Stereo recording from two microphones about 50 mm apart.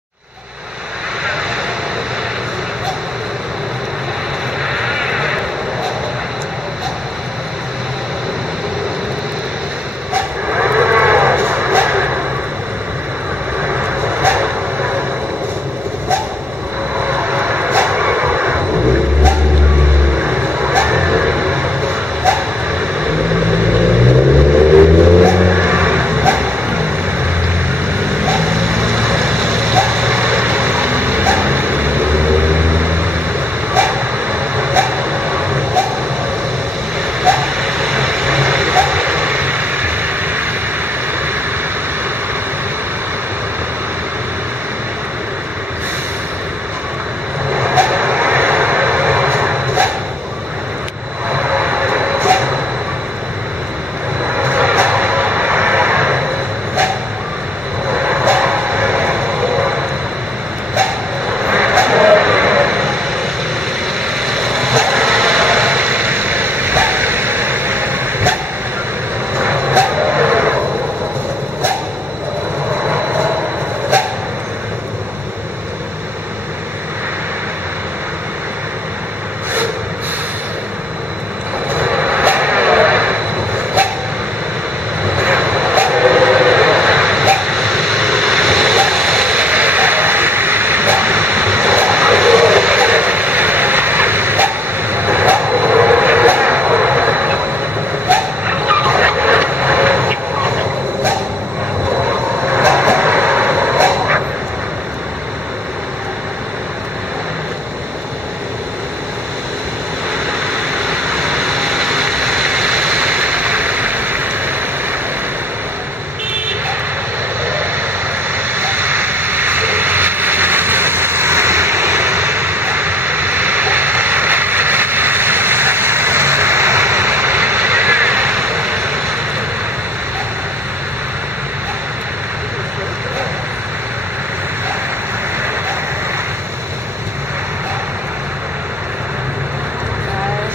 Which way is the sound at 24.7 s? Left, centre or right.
Right.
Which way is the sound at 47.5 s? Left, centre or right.
Right.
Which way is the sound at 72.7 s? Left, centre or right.
Right.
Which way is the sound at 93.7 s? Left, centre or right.
Right.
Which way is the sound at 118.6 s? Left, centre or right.
Right.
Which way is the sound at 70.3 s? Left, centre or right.
Right.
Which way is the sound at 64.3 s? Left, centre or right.
Centre.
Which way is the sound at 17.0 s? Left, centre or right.
Right.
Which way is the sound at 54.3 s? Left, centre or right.
Right.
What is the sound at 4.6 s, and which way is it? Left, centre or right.
Vehicle, centre.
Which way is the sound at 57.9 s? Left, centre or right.
Right.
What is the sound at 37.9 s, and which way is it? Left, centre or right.
Vehicle, right.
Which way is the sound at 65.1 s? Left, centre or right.
Right.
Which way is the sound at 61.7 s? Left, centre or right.
Right.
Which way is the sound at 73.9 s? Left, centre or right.
Right.